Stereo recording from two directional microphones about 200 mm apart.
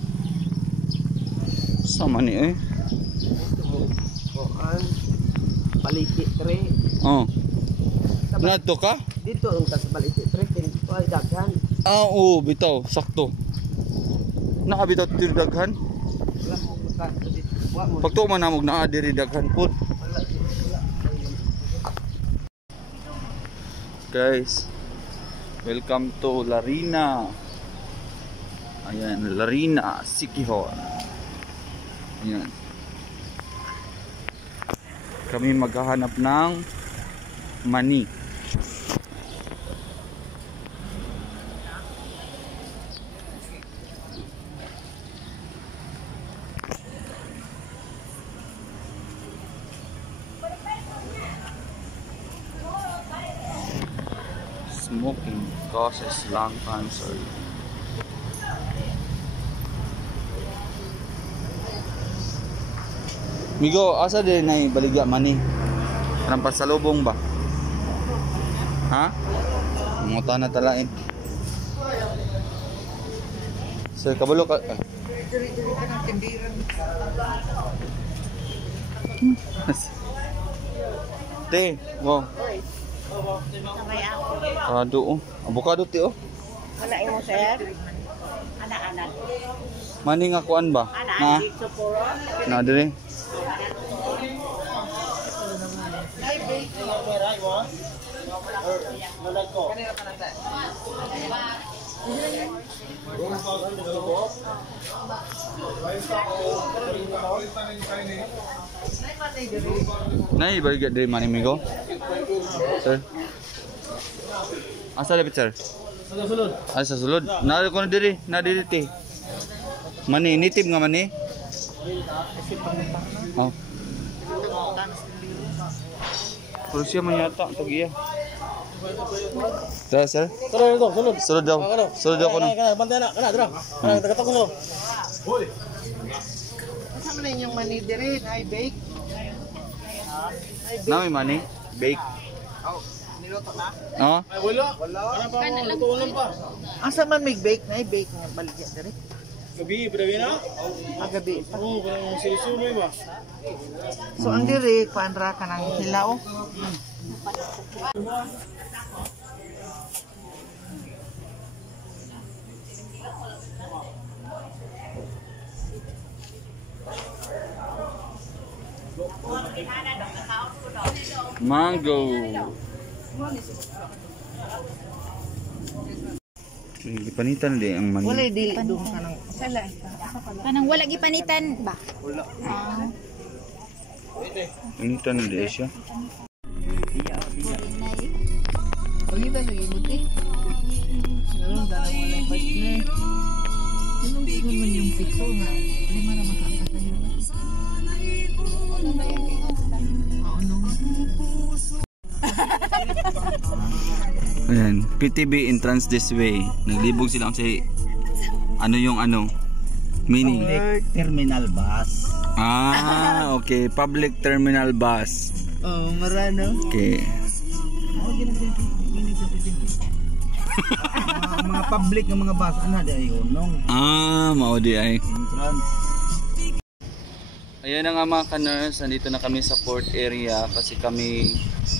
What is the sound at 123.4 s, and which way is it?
Speech, 50° right (ahead or behind).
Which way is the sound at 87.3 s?
90° right.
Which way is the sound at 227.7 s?
5° left (ahead or behind).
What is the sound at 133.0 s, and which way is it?
Speech, 55° left (ahead or behind).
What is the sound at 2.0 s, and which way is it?
Speech, 10° left (ahead or behind).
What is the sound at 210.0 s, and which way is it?
Speech, 20° right (ahead or behind).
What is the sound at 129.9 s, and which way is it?
Speech, 25° left (ahead or behind).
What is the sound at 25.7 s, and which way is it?
Speech, 5° right (ahead or behind).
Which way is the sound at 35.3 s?
15° left (ahead or behind).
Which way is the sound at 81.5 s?
20° right (ahead or behind).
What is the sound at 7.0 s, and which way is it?
Speech, 20° right (ahead or behind).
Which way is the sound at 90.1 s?
20° right (ahead or behind).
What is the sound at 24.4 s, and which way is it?
Speech, 35° right (ahead or behind).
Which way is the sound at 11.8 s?
45° right (ahead or behind).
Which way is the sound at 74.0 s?
15° right (ahead or behind).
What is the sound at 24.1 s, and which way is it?
Speech, 10° right (ahead or behind).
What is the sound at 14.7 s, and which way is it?
Speech, 20° right (ahead or behind).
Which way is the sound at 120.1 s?
45° right (ahead or behind).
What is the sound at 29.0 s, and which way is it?
Speech, 5° right (ahead or behind).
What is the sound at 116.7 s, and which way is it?
Speech, 5° right (ahead or behind).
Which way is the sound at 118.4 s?
15° right (ahead or behind).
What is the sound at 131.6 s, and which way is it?
A man's voice, 15° left (ahead or behind).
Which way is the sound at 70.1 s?
30° right (ahead or behind).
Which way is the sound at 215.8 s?
50° left (ahead or behind).